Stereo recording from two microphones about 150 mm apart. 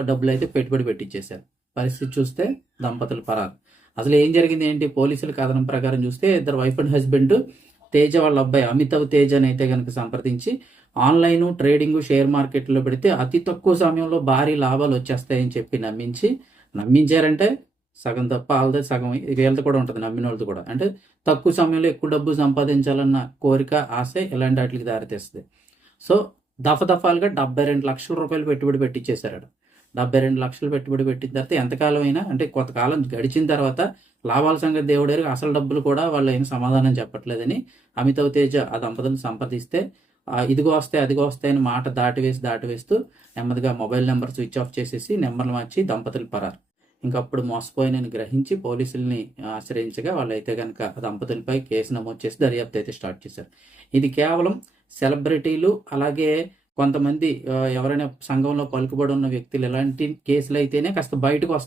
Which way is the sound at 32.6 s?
10° right (ahead or behind).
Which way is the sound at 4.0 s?
10° right (ahead or behind).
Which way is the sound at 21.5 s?
10° right (ahead or behind).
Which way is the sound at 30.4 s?
10° right (ahead or behind).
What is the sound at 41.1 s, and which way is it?
Speech, 10° right (ahead or behind).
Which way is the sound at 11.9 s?
10° right (ahead or behind).